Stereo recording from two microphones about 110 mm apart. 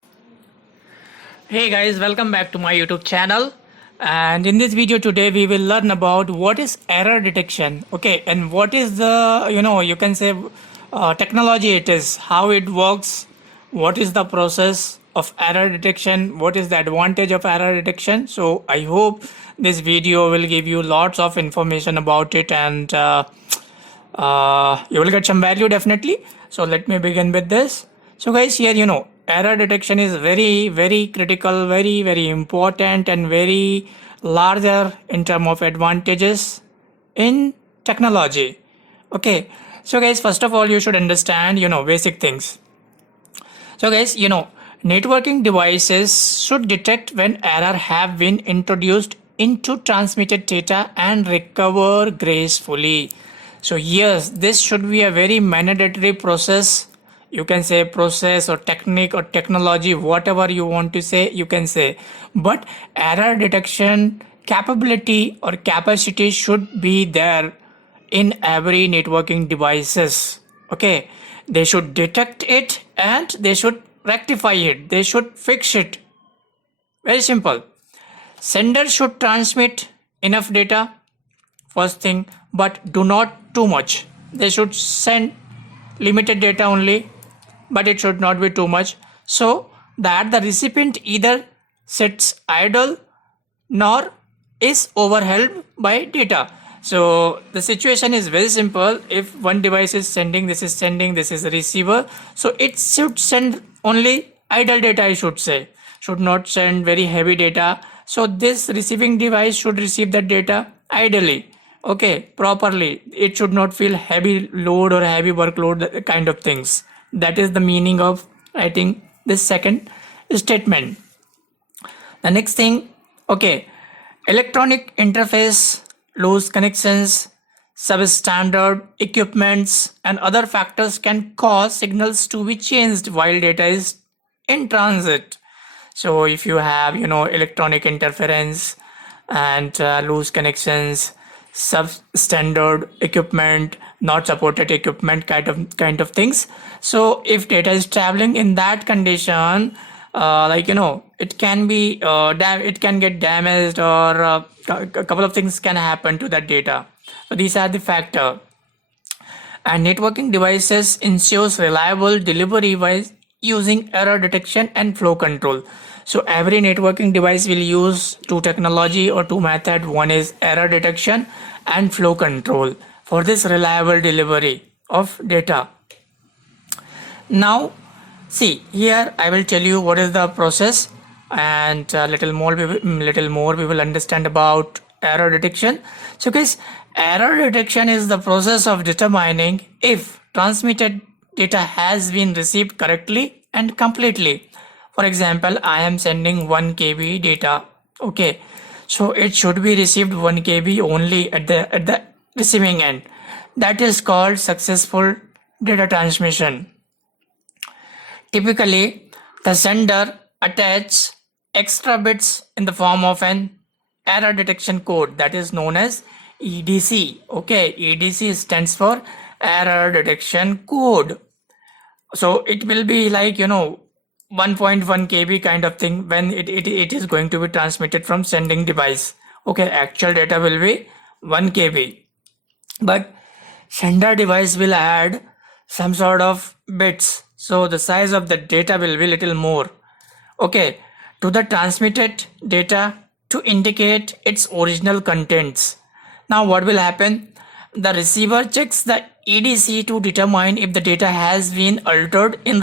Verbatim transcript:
Hey guys, welcome back to my YouTube channel, and in this video today we will learn about what is error detection, okay, and what is the, you know, you can say uh, technology it is, how it works, what is the process of error detection, what is the advantage of error detection. So I hope this video will give you lots of information about it, and uh, uh, you will get some value definitely. So let me begin with this. So guys, here, you know, error detection is very very critical, very very important, and very larger in terms of advantages in technology. Okay, so guys, first of all you should understand, you know, basic things. So guys, you know, networking devices should detect when error have been introduced into transmitted data and recover gracefully. So yes, this should be a very mandatory process. You can say process or technique or technology, whatever you want to say, you can say. But error detection capability or capacity should be there in every networking devices. Okay, they should detect it and they should rectify it. They should fix it. Very simple. Sender should transmit enough data, first thing, but do not too much. They should send limited data only, but it should not be too much, so that the recipient either sits idle nor is overwhelmed by data. So the situation is very simple. If one device is sending, this is sending, this is the receiver, so it should send only idle data, I should say, should not send very heavy data. So this receiving device should receive that data idly, okay, properly. It should not feel heavy load or heavy workload kind of things. That is the meaning of, I think, this second statement. The next thing, okay, electronic interface, loose connections, substandard equipments, and other factors can cause signals to be changed while data is in transit. So if you have, you know, electronic interference and uh, loose connections, substandard equipment, not supported equipment, kind of kind of things. So if data is traveling in that condition, uh, like, you know, it can be uh, dam it can get damaged, or uh, a couple of things can happen to that data. So these are the factor. And networking devices ensures reliable delivery by using error detection and flow control. So every networking device will use two technology or two method. One is error detection and flow control for this reliable delivery of data. Now see here, I will tell you what is the process, and a little more little more we will understand about error detection. So guys, error detection is the process of determining if transmitted data has been received correctly and completely. For example, I am sending one K B data, okay, so it should be received one K B only at the at the receiving end. That is called successful data transmission. Typically, the sender attaches extra bits in the form of an error detection code that is known as E D C. Okay, E D C stands for error detection code. So it will be like, you know, one point one K B kind of thing when it, it, it is going to be transmitted from sending device. Okay, actual data will be one K B, but sender device will add some sort of bits, so the size of the data will be little more, okay, to the transmitted data to indicate its original contents. Now what will happen? The receiver checks the E D C to determine if the data has been altered in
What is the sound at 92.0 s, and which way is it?
Speech, 60° right (ahead or behind).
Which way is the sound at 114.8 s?
55° right (ahead or behind).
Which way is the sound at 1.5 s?
25° left (ahead or behind).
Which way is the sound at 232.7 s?
45° right (ahead or behind).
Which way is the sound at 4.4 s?
60° right (ahead or behind).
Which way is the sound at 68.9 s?
60° right (ahead or behind).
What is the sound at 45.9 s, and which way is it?
Speech, 65° right (ahead or behind).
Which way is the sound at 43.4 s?
55° right (ahead or behind).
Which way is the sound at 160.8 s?
50° right (ahead or behind).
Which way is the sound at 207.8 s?
50° right (ahead or behind).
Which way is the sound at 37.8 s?
60° right (ahead or behind).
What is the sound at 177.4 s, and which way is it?
Speech, 45° right (ahead or behind).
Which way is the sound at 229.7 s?
45° right (ahead or behind).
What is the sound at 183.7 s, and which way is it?
Speech, 45° right (ahead or behind).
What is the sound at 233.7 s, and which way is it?
A woman's voice, 65° right (ahead or behind).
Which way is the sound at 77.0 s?
60° right (ahead or behind).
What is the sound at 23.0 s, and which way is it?
Speech, 65° right (ahead or behind).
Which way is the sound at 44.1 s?
55° right (ahead or behind).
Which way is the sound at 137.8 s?
45° right (ahead or behind).